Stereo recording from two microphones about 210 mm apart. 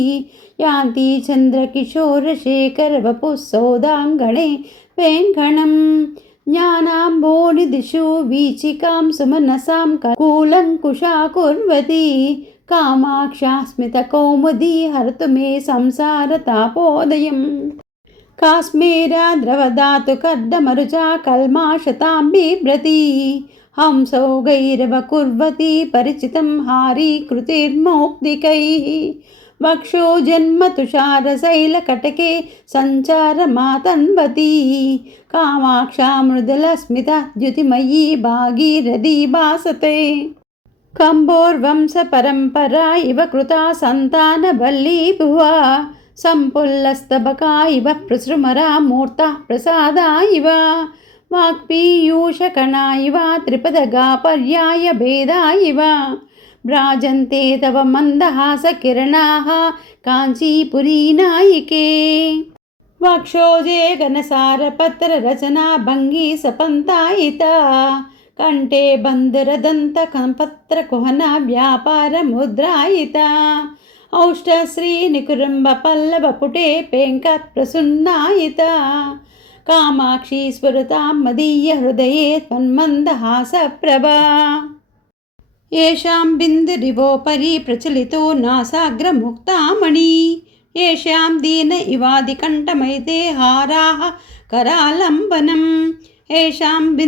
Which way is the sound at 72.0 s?
50° left (ahead or behind).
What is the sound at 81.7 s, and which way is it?
A woman's voice, 20° left (ahead or behind).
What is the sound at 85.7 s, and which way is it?
A woman's voice, 25° left (ahead or behind).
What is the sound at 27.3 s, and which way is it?
A woman's voice, 20° left (ahead or behind).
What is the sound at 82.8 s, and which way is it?
A woman's voice, 20° left (ahead or behind).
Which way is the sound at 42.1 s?
20° left (ahead or behind).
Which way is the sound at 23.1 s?
40° left (ahead or behind).